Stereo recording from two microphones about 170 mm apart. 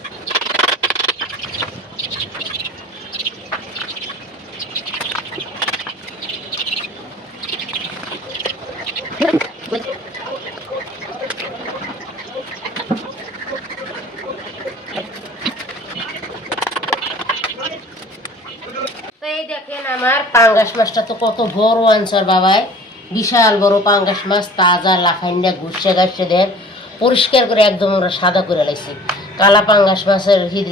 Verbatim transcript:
দেখেন আমার পাঙ্গাস মাছটা তো কত বড় আনসার বাবাই, বিশাল বড় পাঙ্গাস মাছ, তাজা লাখাইন্ডা ঘুষে ঘাসে দেন পরিষ্কার করে একদম আমরা সাদা করে লাইছি। কালা পাঙ্গাস মাছের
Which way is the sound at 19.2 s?
Centre (ahead or behind).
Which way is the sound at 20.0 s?
15° left (ahead or behind).